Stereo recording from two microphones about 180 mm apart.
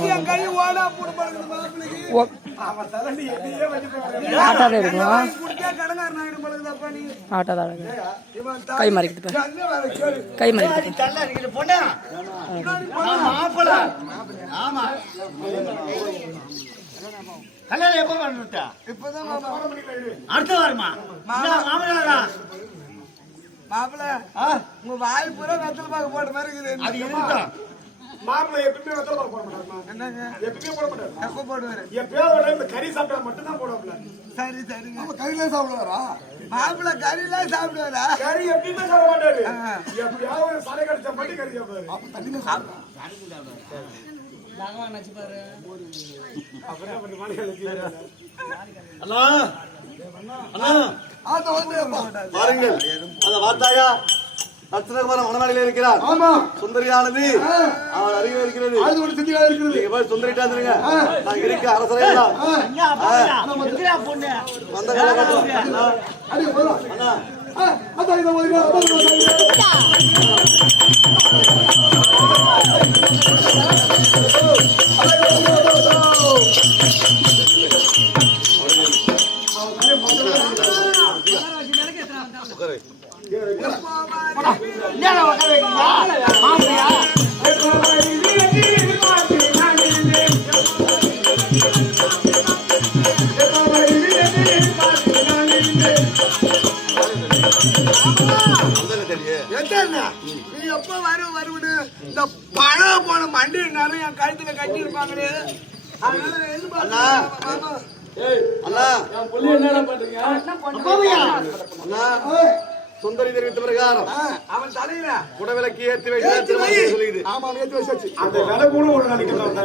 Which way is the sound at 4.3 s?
15° right (ahead or behind).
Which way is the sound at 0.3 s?
5° right (ahead or behind).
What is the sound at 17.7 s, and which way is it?
Speech, 5° left (ahead or behind).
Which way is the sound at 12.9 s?
Centre (ahead or behind).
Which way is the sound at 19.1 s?
5° right (ahead or behind).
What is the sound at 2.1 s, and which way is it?
Speech, 10° right (ahead or behind).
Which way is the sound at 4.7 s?
5° right (ahead or behind).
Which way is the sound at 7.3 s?
10° left (ahead or behind).